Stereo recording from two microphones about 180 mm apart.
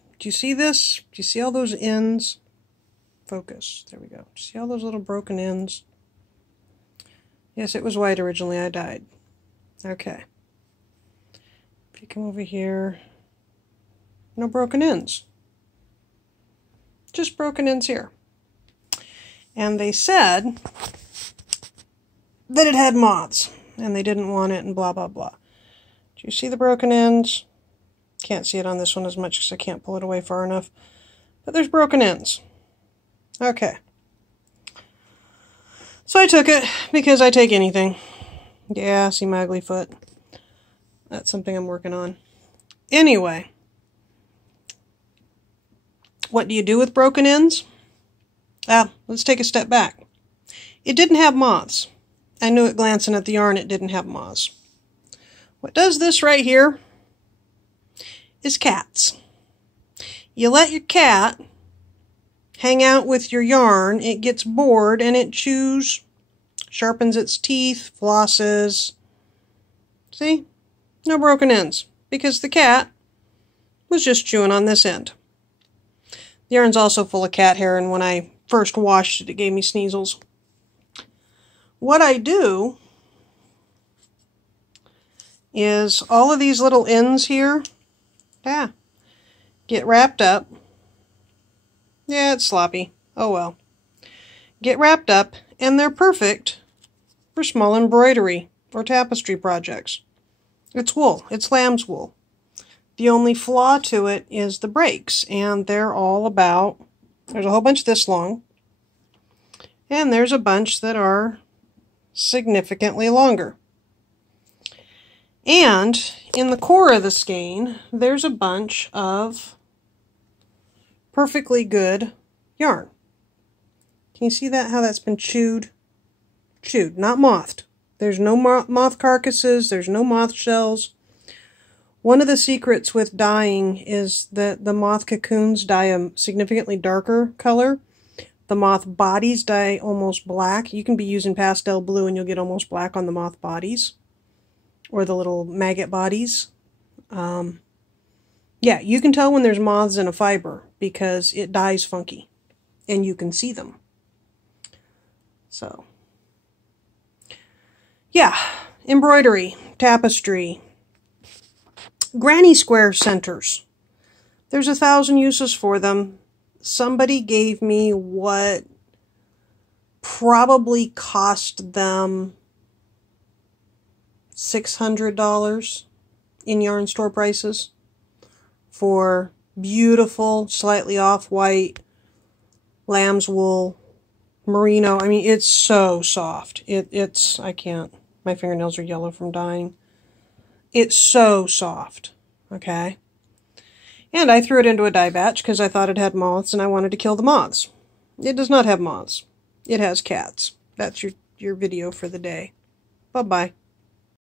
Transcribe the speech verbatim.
Do you see this? Do you see all those ends? Focus. There we go. See all those little broken ends? Yes, it was white originally. I dyed. Okay. If you come over here, no broken ends. Just broken ends here. And they said that it had moths, and they didn't want it, and blah, blah, blah. Do you see the broken ends? Can't see it on this one as much because I can't pull it away far enough. But there's broken ends. Okay. So I took it because I take anything. Yeah, see my ugly foot. That's something I'm working on. Anyway. What do you do with broken ends? Ah, let's take a step back. It didn't have moths. I knew it glancing at the yarn it didn't have moths. What does this right here is cats. You let your cat hang out with your yarn, it gets bored and it chews, sharpens its teeth, flosses. See? No broken ends, because the cat was just chewing on this end. The yarn's also full of cat hair, and when I first washed it, it gave me sneezels. What I do is all of these little ends here, yeah, get wrapped up. Yeah, it's sloppy. Oh well. Get wrapped up, and they're perfect for small embroidery or tapestry projects. It's wool. It's lamb's wool. The only flaw to it is the breaks, and they're all about, there's a whole bunch this long, and there's a bunch that are significantly longer. And in the core of the skein, there's a bunch of perfectly good yarn. Can you see that, how that's been chewed? Chewed, not mothed. There's no moth carcasses, there's no moth shells. One of the secrets with dyeing is that the moth cocoons dye a significantly darker color. The moth bodies dye almost black. You can be using pastel blue and you'll get almost black on the moth bodies. Or the little maggot bodies. Um, yeah, you can tell when there's moths in a fiber because it dyes funky. And you can see them. So, yeah, embroidery, tapestry, granny square centers. There's a thousand uses for them. Somebody gave me what probably cost them six hundred dollars in yarn store prices for beautiful, slightly off-white lamb's wool merino. I mean, it's so soft. It, it's, I can't, my fingernails are yellow from dyeing. It's so soft, okay? And I threw it into a dye batch because I thought it had moths and I wanted to kill the moths. It does not have moths. It has cats. That's your, your video for the day. Bye-bye.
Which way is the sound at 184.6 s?
10° left (ahead or behind).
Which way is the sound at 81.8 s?
Centre (ahead or behind).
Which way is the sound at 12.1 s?
5° right (ahead or behind).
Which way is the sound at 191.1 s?
5° right (ahead or behind).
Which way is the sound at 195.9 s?
5° right (ahead or behind).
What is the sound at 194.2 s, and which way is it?
Speech, 10° right (ahead or behind).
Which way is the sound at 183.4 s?
20° right (ahead or behind).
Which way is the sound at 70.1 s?
5° right (ahead or behind).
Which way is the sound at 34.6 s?
5° left (ahead or behind).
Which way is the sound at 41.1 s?
10° right (ahead or behind).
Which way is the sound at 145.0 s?
5° right (ahead or behind).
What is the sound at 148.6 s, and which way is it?
Speech, 10° right (ahead or behind).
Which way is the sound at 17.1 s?
5° right (ahead or behind).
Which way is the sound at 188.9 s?
10° right (ahead or behind).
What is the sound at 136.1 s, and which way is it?
Speech, 10° right (ahead or behind).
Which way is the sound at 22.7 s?
15° left (ahead or behind).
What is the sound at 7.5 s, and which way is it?
Speech, 10° right (ahead or behind).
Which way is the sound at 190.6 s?
5° right (ahead or behind).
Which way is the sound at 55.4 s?
Centre (ahead or behind).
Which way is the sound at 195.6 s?
10° left (ahead or behind).